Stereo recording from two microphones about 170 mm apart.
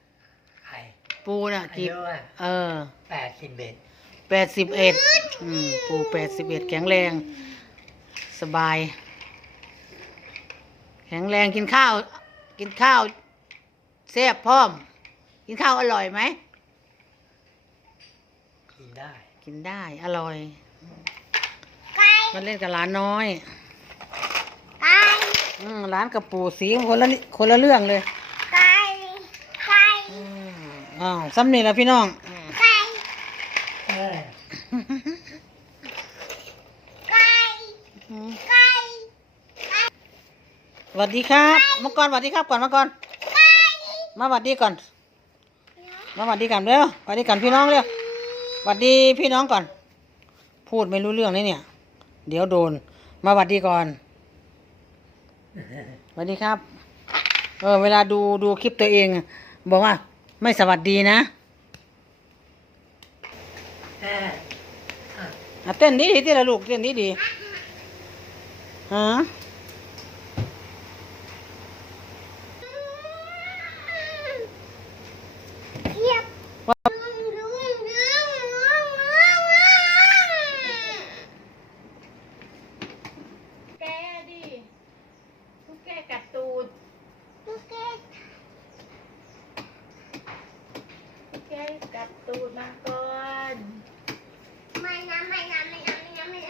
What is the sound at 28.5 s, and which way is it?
Child singing, 10° left (ahead or behind).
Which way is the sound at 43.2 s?
35° left (ahead or behind).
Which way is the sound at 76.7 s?
5° left (ahead or behind).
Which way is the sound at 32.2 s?
5° left (ahead or behind).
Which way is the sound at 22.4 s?
Centre (ahead or behind).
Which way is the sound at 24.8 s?
5° left (ahead or behind).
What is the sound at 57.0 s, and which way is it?
Coin, 25° left (ahead or behind).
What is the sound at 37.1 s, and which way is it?
Child singing, 35° left (ahead or behind).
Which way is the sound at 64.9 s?
5° right (ahead or behind).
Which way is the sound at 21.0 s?
40° left (ahead or behind).